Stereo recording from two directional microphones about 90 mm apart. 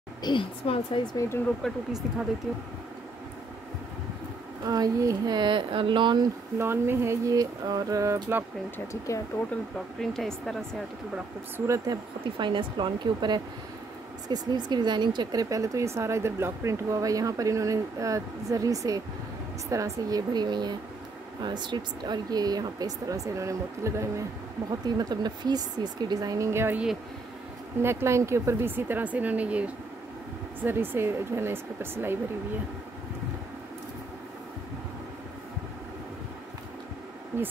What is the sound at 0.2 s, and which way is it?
A woman's voice, 65° left (ahead or behind).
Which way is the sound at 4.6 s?
45° right (ahead or behind).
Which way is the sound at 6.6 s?
25° right (ahead or behind).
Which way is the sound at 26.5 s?
30° right (ahead or behind).